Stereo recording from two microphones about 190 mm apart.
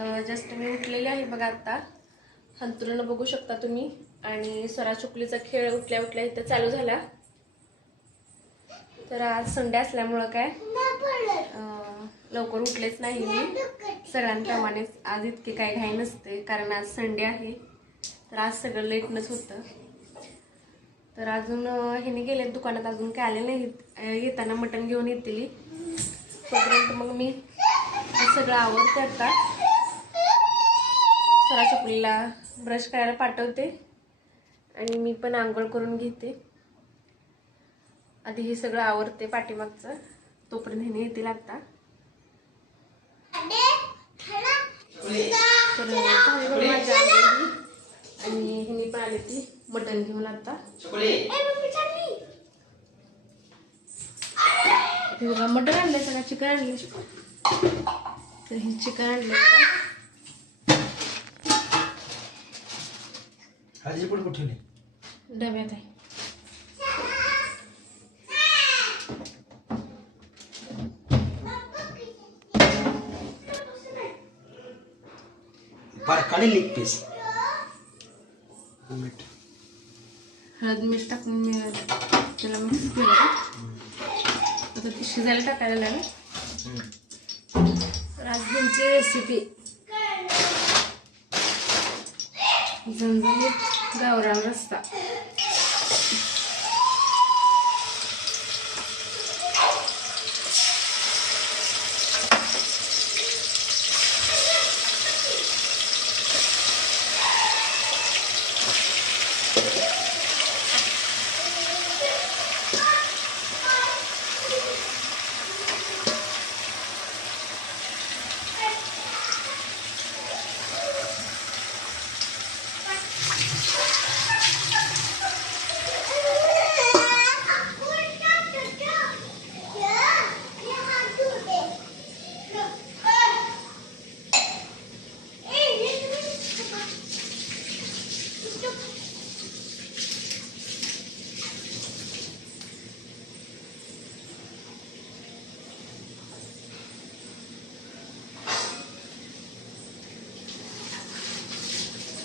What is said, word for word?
Just मी उठलेली आहे बघा आता. अंथरुण बघू शकता तुम्ही. आणि स्वरा चुकलीचा खेळ उठल्या उठल्या इथं चालू झाला. तर आज संडे असल्यामुळं काय लवकर उठलेच नाही मी. सगळ्यांप्रमाणेच आज इतके काय घाई नसते कारण आज संडे आहे. तर आज सगळं लेटनच होतं. तर अजून ह्याने गेले दुकानात, अजून काय आले नाहीत. येताना मटण घेऊन येतील. तोपर्यंत मग मी सगळं आवडते. आता स्वरा चपलीला ब्रश करायला पाठवते आणि मी पण आंघोळ करून घेते. आधी हे सगळं आवरते पाठीमागचं, तोपर्यंत ह्याने येतील आता. तर माझ्या आणि ह्याने पण आले ती मटण घेऊन आता. बघा मटण आणलं, सगळं चिकन आणलं. तर हे चिकन आणलं. डब्यात आहे. हळद मीठ टाकून त्याला मिक्स केलं. आता ती शिजायला टाकायला लागलं. राजगिरची रेसिपी झणझणीत गावरान रस्सा.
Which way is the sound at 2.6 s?
25° right (ahead or behind).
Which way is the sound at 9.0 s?
15° right (ahead or behind).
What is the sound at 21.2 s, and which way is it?
A woman's voice, 5° right (ahead or behind).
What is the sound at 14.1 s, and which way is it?
A woman's voice, 10° right (ahead or behind).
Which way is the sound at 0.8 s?
15° right (ahead or behind).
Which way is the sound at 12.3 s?
10° right (ahead or behind).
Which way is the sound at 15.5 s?
15° right (ahead or behind).